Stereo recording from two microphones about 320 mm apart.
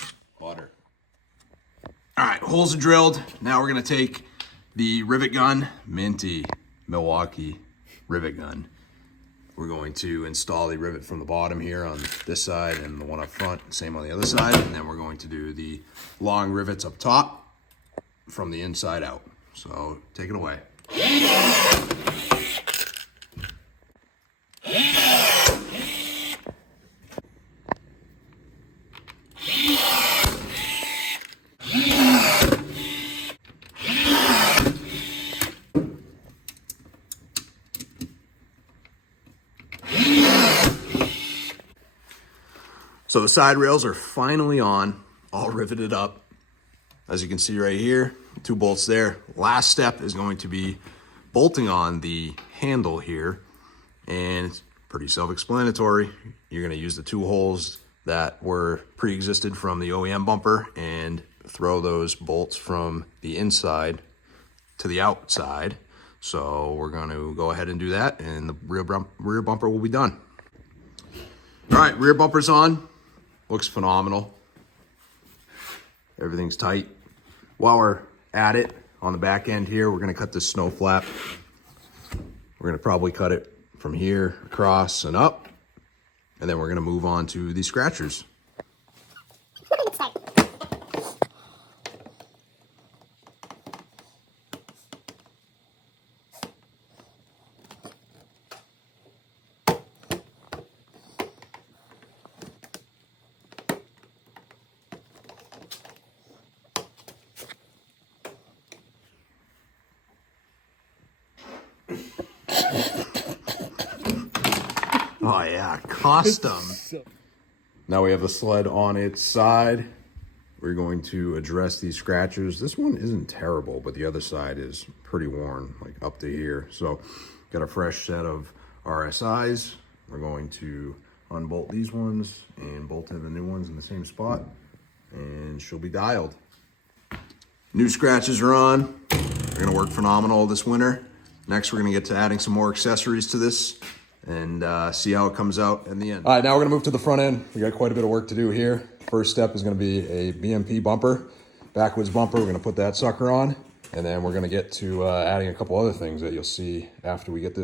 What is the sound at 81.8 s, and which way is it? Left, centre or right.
Vehicle, centre.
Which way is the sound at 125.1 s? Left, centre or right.
Left.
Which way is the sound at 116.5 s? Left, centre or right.
Right.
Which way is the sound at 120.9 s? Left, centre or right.
Centre.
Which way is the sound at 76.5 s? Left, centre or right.
Centre.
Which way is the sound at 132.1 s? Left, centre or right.
Centre.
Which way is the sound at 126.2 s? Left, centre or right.
Centre.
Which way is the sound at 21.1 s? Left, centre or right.
Centre.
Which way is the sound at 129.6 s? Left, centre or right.
Centre.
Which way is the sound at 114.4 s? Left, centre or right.
Centre.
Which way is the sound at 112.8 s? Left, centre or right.
Centre.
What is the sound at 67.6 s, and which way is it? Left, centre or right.
Speech, centre.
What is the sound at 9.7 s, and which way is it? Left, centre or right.
Speech, centre.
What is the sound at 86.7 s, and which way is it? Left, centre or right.
Speech, centre.